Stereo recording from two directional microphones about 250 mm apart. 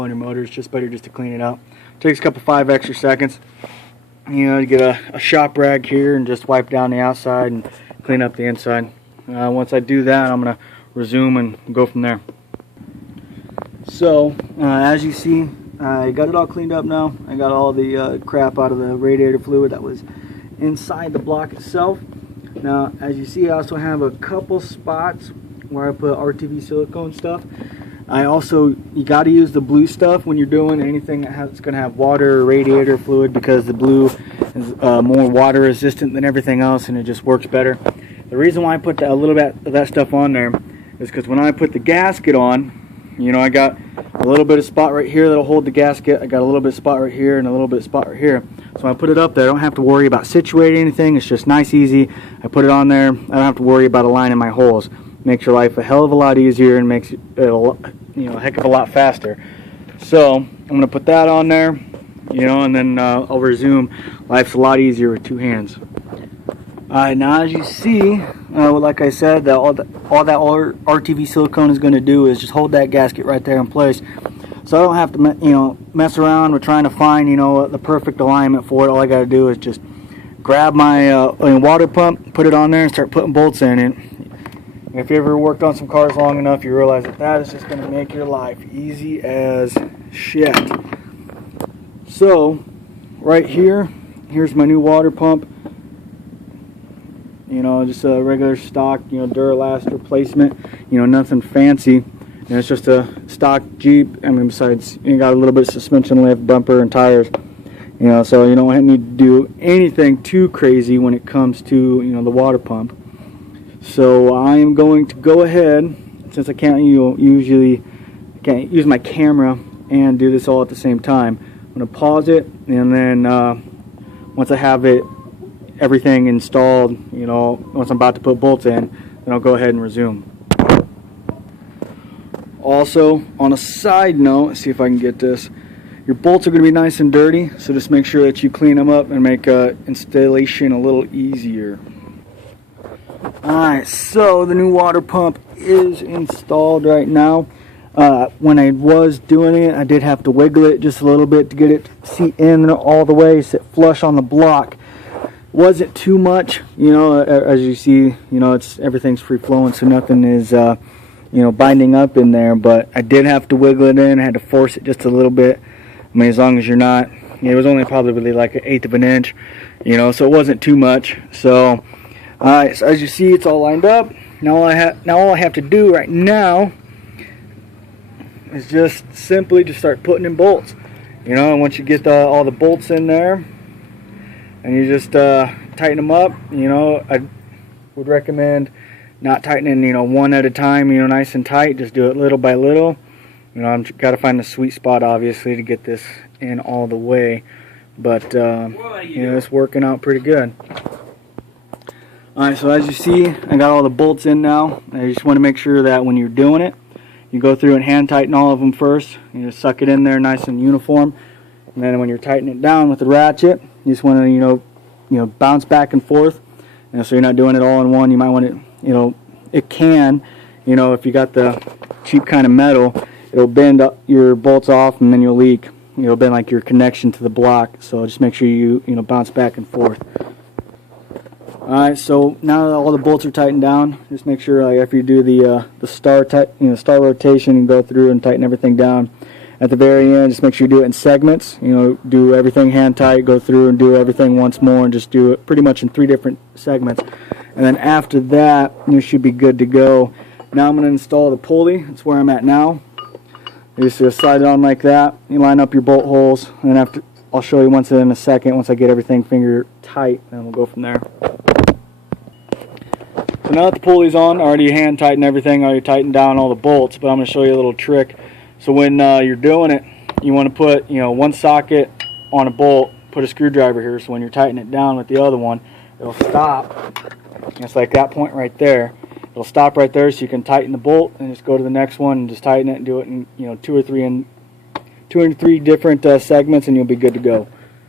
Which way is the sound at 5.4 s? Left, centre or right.
Left.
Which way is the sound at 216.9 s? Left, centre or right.
Centre.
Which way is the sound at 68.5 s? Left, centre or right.
Centre.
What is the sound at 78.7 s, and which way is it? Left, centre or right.
Speech, left.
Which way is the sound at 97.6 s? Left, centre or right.
Centre.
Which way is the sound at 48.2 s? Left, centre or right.
Centre.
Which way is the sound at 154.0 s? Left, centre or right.
Left.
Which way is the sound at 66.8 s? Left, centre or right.
Left.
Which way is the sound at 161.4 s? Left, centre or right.
Centre.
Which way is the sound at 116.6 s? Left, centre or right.
Centre.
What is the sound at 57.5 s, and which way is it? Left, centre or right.
Speech, centre.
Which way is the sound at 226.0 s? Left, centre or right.
Left.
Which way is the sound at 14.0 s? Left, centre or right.
Left.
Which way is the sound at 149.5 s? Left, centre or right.
Left.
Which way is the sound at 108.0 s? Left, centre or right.
Centre.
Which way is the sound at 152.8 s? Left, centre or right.
Centre.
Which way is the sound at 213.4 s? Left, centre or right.
Left.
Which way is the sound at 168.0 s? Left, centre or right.
Centre.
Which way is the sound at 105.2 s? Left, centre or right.
Centre.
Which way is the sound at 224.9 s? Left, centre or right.
Centre.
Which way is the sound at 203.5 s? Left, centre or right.
Left.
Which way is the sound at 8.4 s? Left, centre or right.
Left.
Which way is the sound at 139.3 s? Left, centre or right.
Left.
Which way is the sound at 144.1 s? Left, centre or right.
Centre.